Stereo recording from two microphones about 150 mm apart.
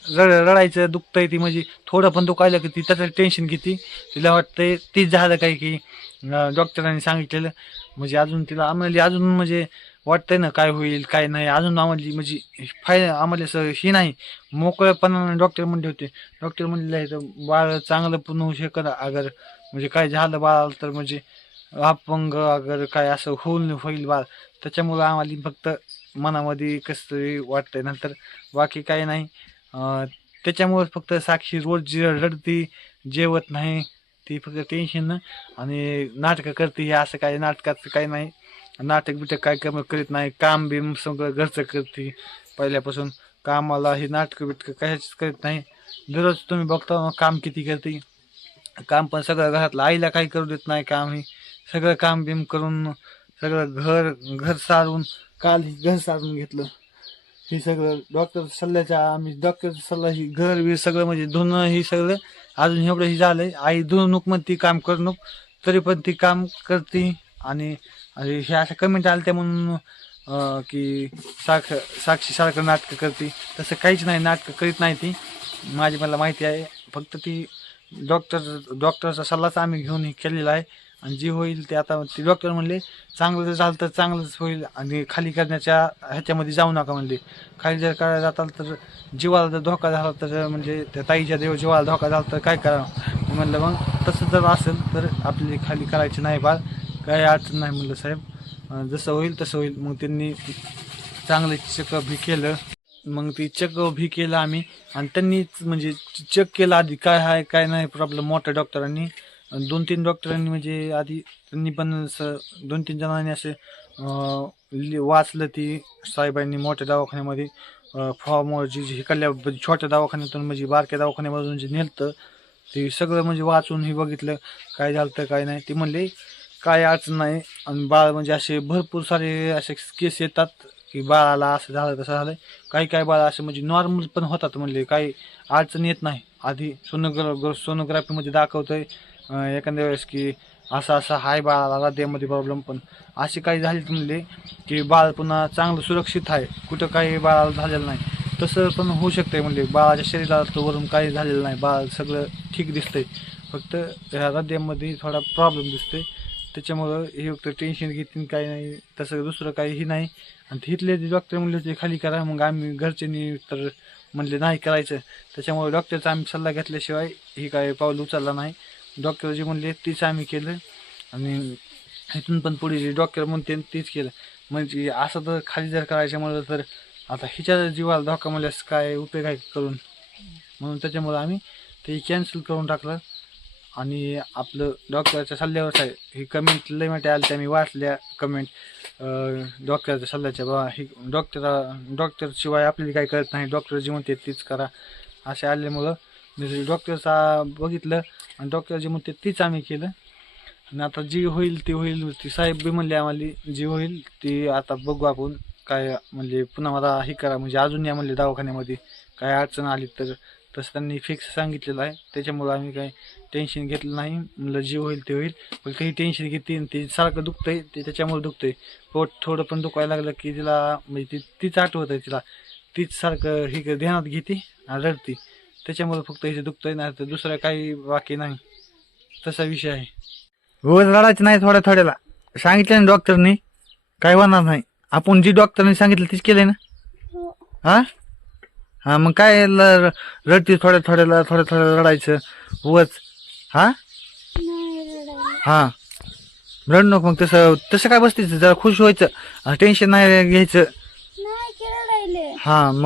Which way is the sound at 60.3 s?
15° left (ahead or behind).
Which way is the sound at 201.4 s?
Centre (ahead or behind).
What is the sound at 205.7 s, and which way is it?
Speech, centre (ahead or behind).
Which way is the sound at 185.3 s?
5° left (ahead or behind).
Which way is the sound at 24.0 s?
15° left (ahead or behind).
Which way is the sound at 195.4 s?
Centre (ahead or behind).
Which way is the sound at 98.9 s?
Centre (ahead or behind).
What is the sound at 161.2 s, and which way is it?
Speech, 20° left (ahead or behind).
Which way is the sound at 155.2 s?
15° left (ahead or behind).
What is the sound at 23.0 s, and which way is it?
Speech, 5° left (ahead or behind).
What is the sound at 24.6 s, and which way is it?
Speech, 5° left (ahead or behind).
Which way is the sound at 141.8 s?
5° left (ahead or behind).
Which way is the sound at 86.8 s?
15° left (ahead or behind).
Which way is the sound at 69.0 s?
5° left (ahead or behind).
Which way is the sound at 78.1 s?
Centre (ahead or behind).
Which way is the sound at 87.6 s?
5° left (ahead or behind).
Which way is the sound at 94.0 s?
15° left (ahead or behind).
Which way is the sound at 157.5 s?
Centre (ahead or behind).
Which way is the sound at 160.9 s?
5° left (ahead or behind).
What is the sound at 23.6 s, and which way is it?
Speech, 10° left (ahead or behind).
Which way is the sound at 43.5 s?
5° left (ahead or behind).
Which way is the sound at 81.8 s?
20° left (ahead or behind).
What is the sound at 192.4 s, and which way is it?
Speech, 10° left (ahead or behind).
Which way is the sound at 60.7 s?
5° left (ahead or behind).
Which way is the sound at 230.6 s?
10° left (ahead or behind).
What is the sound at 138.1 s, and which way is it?
Speech, 15° left (ahead or behind).